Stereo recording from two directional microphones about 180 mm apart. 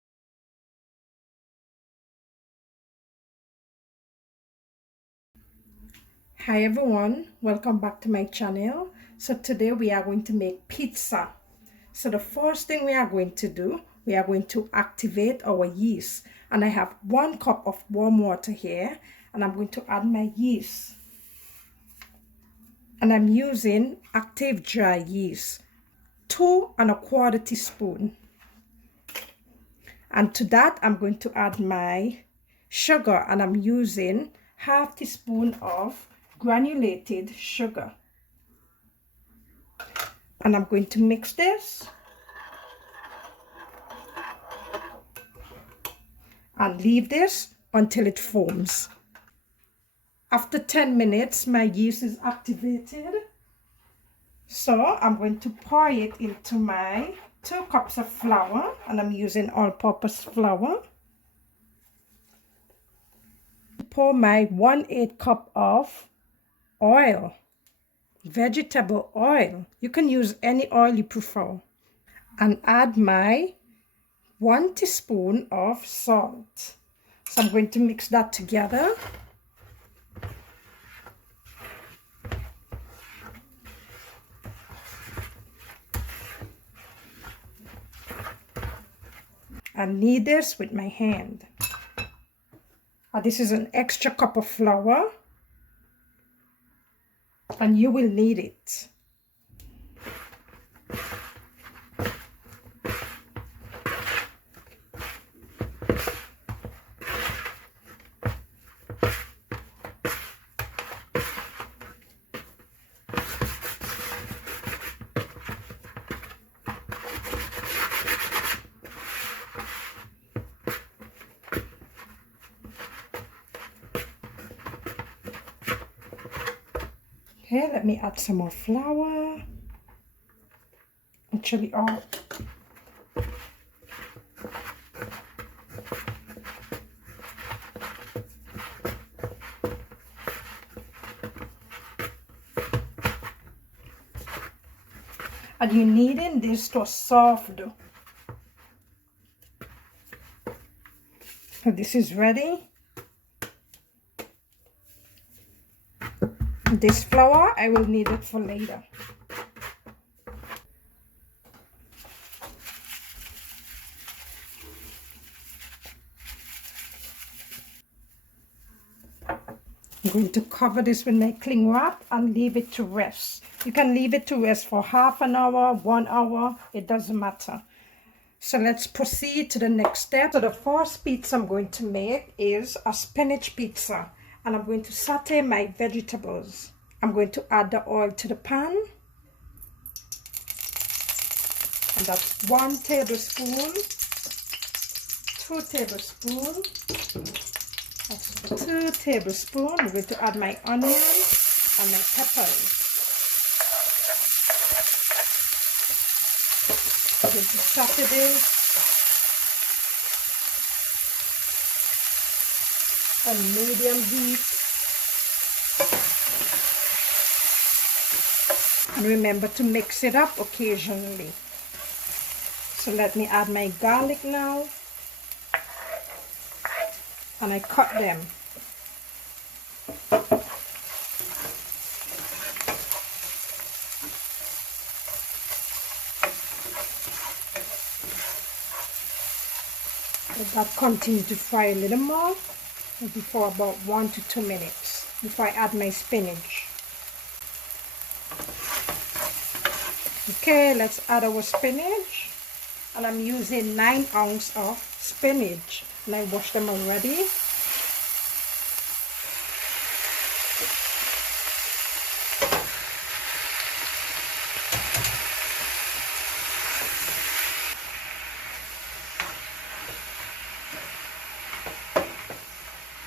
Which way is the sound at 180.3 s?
20° right (ahead or behind).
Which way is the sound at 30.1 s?
55° left (ahead or behind).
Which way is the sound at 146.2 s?
30° left (ahead or behind).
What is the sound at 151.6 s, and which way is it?
Speech, 45° left (ahead or behind).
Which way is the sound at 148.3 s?
Centre (ahead or behind).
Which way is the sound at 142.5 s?
5° right (ahead or behind).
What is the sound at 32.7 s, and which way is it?
Speech, 55° left (ahead or behind).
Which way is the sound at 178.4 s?
60° left (ahead or behind).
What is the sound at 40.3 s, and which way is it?
Speech, 55° left (ahead or behind).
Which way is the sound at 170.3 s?
60° left (ahead or behind).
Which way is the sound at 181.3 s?
20° left (ahead or behind).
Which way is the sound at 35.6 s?
35° left (ahead or behind).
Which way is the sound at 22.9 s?
50° left (ahead or behind).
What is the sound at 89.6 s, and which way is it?
Speech, 50° left (ahead or behind).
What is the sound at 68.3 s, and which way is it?
Speech, 65° left (ahead or behind).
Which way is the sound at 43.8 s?
Centre (ahead or behind).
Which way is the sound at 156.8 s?
50° left (ahead or behind).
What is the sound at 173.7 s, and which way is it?
Speech, 45° left (ahead or behind).